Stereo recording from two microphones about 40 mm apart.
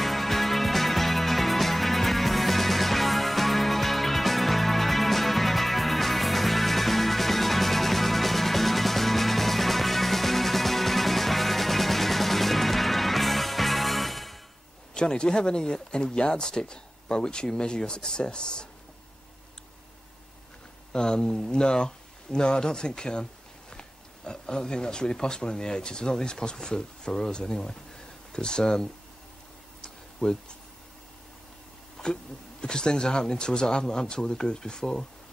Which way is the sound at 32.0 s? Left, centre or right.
Centre.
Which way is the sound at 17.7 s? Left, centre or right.
Centre.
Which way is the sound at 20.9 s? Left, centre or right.
Centre.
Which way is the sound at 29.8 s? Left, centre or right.
Centre.